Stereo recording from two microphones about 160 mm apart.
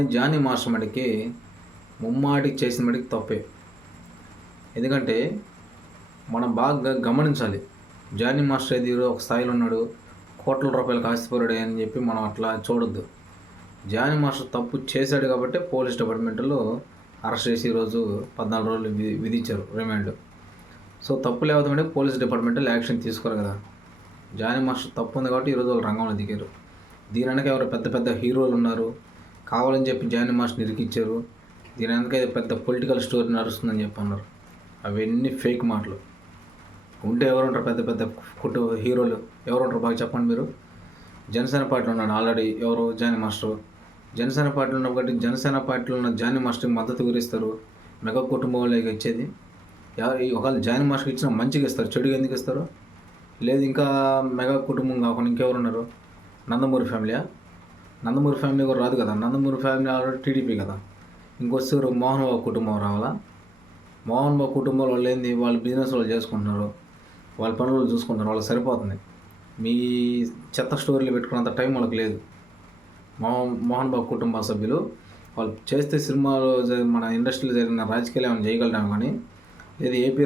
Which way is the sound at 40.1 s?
20° left (ahead or behind).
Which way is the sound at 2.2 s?
15° left (ahead or behind).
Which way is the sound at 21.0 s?
20° left (ahead or behind).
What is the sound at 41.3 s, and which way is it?
Speech, 15° left (ahead or behind).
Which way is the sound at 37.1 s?
15° left (ahead or behind).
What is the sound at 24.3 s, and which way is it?
Speech, 15° left (ahead or behind).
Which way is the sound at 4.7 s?
15° left (ahead or behind).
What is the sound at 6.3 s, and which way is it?
Speech, 15° left (ahead or behind).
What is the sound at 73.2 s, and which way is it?
A man's voice, 15° left (ahead or behind).